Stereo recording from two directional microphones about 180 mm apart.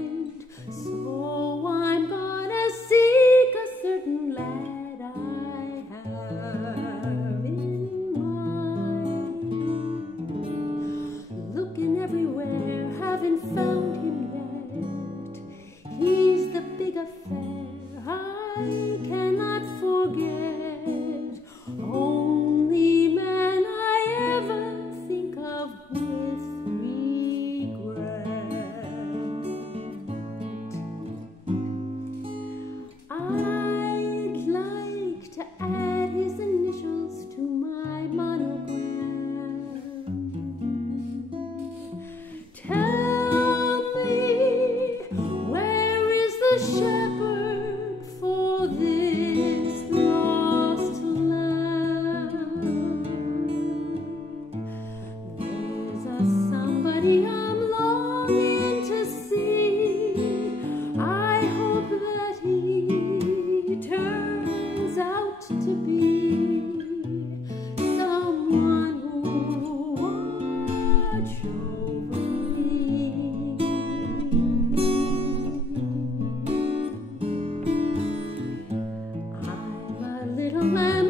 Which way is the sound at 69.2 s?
30° right (ahead or behind).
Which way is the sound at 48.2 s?
20° left (ahead or behind).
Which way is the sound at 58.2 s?
30° right (ahead or behind).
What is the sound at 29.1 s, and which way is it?
Music, 30° right (ahead or behind).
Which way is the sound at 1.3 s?
15° left (ahead or behind).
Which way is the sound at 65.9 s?
30° right (ahead or behind).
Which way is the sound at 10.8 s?
15° left (ahead or behind).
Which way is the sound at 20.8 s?
30° right (ahead or behind).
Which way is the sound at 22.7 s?
15° left (ahead or behind).